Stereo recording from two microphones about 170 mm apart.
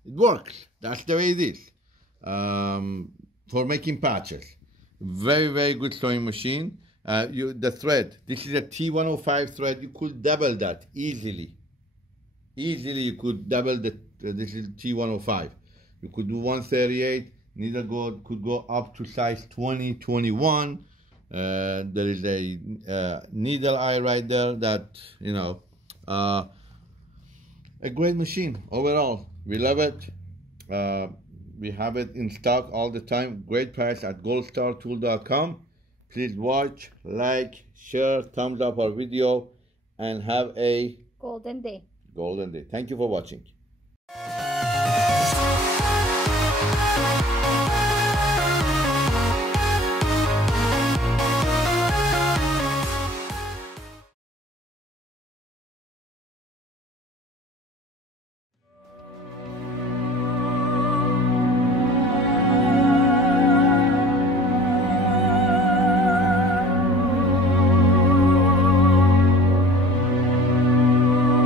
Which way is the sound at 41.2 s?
Centre (ahead or behind).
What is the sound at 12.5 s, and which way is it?
Speech, 30° right (ahead or behind).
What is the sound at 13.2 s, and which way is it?
Speech, 50° right (ahead or behind).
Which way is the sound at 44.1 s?
Centre (ahead or behind).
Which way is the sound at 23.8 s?
40° right (ahead or behind).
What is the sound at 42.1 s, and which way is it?
Speech, 45° right (ahead or behind).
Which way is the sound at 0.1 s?
45° right (ahead or behind).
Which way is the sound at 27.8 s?
60° right (ahead or behind).